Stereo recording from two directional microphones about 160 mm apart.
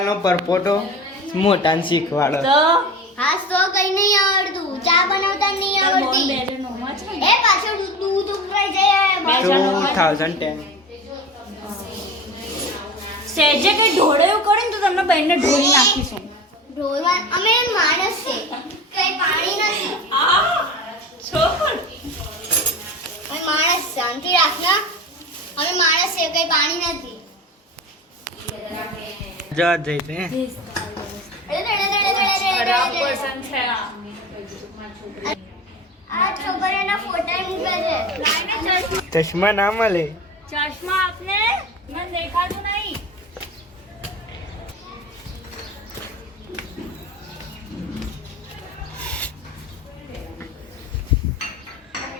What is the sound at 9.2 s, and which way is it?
Speech, 15° left (ahead or behind).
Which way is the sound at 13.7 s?
35° right (ahead or behind).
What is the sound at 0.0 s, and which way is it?
A child's voice, 20° left (ahead or behind).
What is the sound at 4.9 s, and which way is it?
Child singing, 35° left (ahead or behind).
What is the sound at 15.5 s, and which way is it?
Speech, 20° left (ahead or behind).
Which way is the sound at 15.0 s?
5° left (ahead or behind).